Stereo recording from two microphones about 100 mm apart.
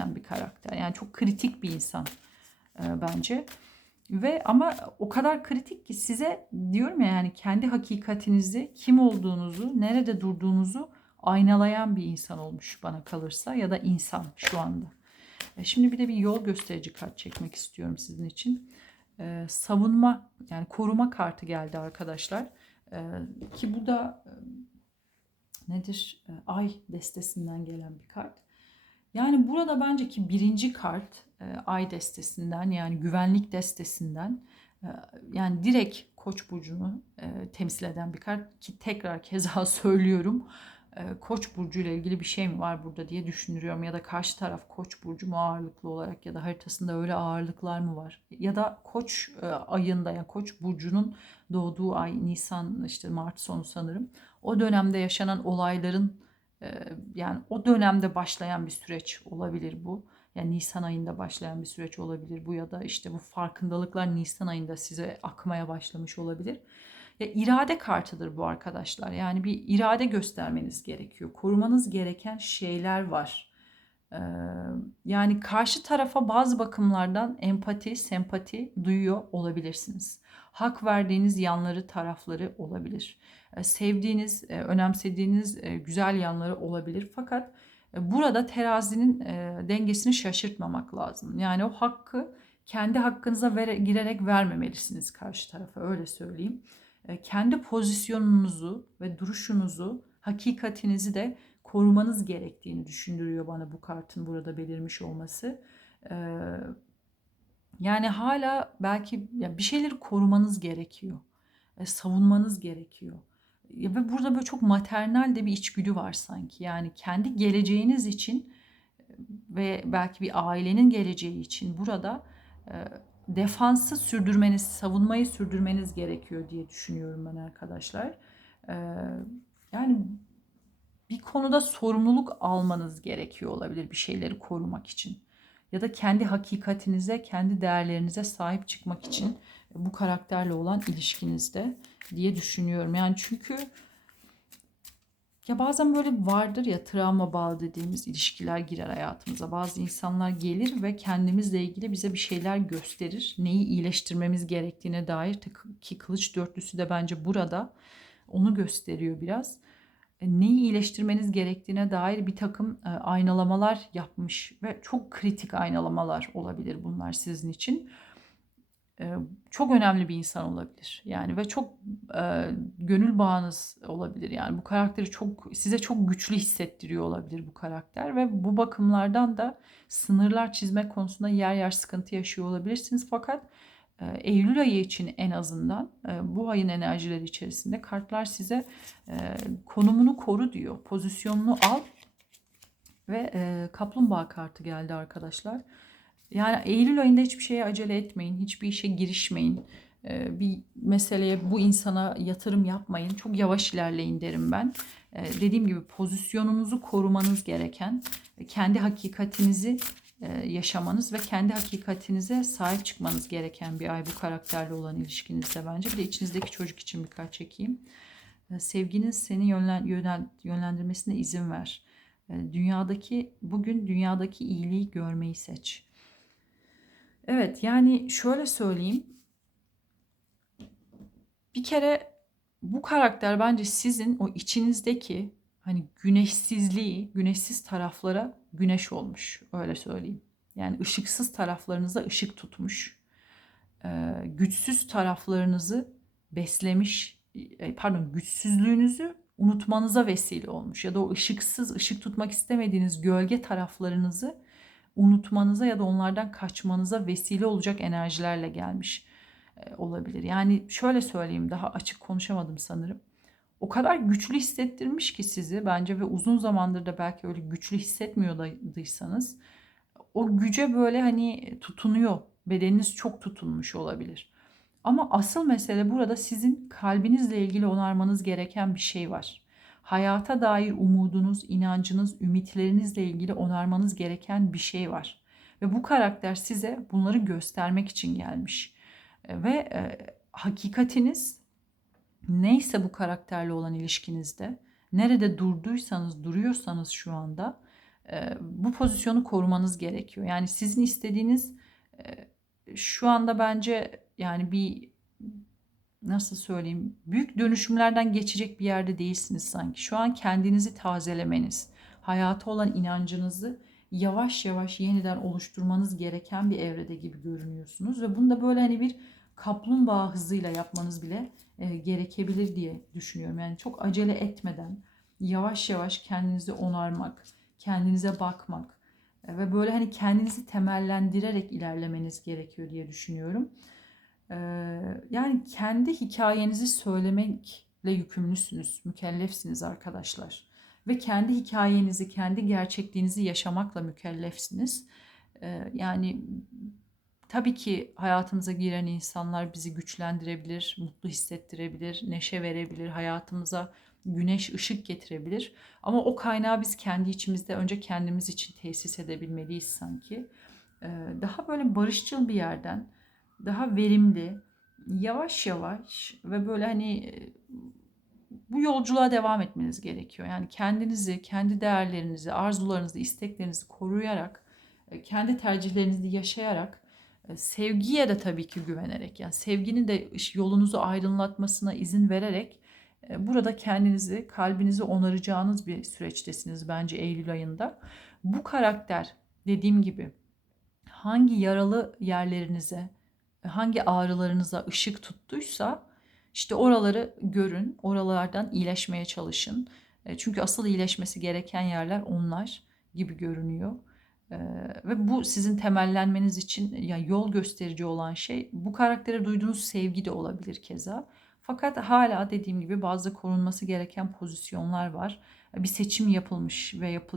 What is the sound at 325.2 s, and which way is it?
A woman's voice, 40° left (ahead or behind).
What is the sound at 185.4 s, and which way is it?
Speech, 10° right (ahead or behind).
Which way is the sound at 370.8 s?
Centre (ahead or behind).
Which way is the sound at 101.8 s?
25° left (ahead or behind).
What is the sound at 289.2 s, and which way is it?
Speech, 5° right (ahead or behind).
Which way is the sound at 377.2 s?
20° left (ahead or behind).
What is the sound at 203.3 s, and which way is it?
Speech, centre (ahead or behind).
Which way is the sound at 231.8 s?
Centre (ahead or behind).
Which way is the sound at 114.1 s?
Centre (ahead or behind).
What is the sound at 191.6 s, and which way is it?
Speech, 5° left (ahead or behind).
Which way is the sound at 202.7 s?
25° left (ahead or behind).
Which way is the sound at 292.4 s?
15° right (ahead or behind).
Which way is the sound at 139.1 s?
45° left (ahead or behind).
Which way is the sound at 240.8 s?
20° right (ahead or behind).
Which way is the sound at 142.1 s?
60° left (ahead or behind).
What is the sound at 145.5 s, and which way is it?
Speech, 55° left (ahead or behind).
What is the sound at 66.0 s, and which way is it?
Speech, 30° left (ahead or behind).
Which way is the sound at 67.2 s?
5° left (ahead or behind).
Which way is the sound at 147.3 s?
25° left (ahead or behind).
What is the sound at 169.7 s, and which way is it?
Speech, 10° right (ahead or behind).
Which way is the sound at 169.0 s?
15° right (ahead or behind).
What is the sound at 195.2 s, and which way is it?
Speech, 25° right (ahead or behind).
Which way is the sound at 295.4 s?
20° right (ahead or behind).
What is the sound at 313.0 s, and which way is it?
Speech, 50° left (ahead or behind).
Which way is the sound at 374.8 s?
90° left.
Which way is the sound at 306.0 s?
10° right (ahead or behind).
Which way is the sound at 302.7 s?
15° right (ahead or behind).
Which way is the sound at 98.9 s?
25° left (ahead or behind).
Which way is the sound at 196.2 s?
15° right (ahead or behind).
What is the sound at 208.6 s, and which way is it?
Speech, 5° right (ahead or behind).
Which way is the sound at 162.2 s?
15° right (ahead or behind).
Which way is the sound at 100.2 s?
5° left (ahead or behind).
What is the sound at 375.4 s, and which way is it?
A woman's voice, 50° left (ahead or behind).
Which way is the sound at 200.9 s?
40° left (ahead or behind).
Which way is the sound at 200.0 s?
15° left (ahead or behind).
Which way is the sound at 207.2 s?
5° right (ahead or behind).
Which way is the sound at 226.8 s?
25° left (ahead or behind).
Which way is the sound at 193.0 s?
15° right (ahead or behind).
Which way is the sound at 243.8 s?
5° right (ahead or behind).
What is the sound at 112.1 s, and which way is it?
A woman's voice, 15° left (ahead or behind).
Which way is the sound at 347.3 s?
Centre (ahead or behind).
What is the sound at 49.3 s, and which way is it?
Speech, 10° right (ahead or behind).